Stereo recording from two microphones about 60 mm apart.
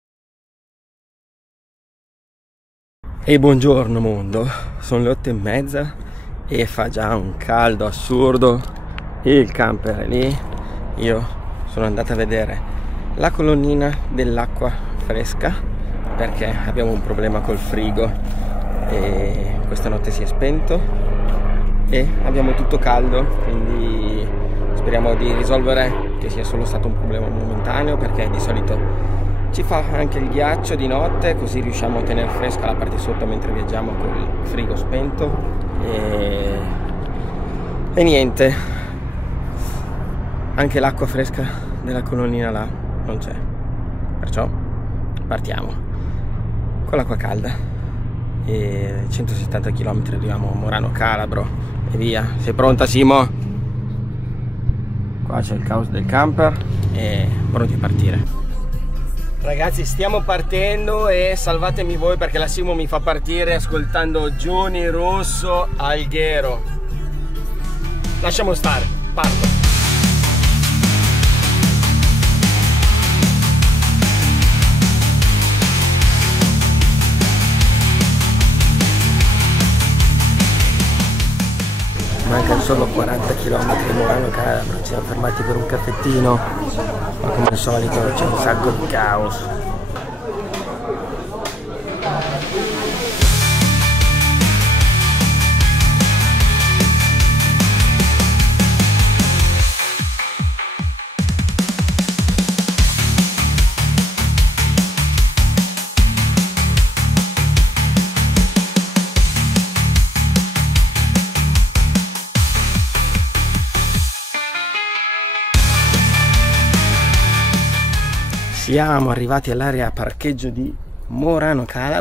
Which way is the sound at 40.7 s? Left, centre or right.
Left.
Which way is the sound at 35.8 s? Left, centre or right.
Right.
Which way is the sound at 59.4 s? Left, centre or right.
Left.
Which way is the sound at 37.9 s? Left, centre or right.
Left.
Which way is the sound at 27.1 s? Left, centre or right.
Left.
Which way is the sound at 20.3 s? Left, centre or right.
Centre.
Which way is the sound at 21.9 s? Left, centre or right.
Centre.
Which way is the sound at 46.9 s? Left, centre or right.
Left.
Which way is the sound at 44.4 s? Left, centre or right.
Left.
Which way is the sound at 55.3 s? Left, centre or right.
Right.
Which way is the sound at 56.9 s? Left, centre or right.
Left.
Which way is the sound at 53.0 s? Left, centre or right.
Centre.